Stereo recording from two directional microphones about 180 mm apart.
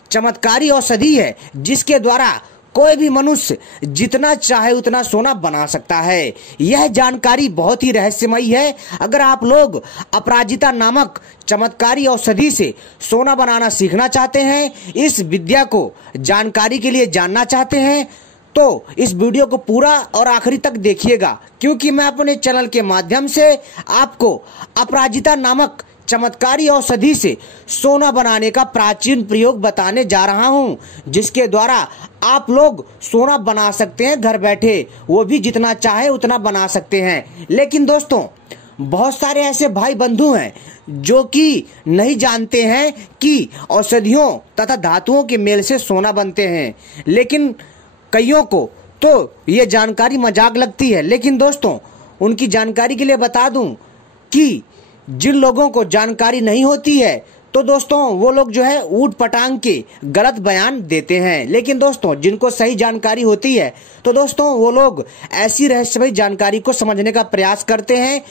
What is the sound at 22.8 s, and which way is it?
Speech, 50° left (ahead or behind).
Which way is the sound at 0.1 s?
55° left (ahead or behind).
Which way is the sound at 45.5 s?
50° left (ahead or behind).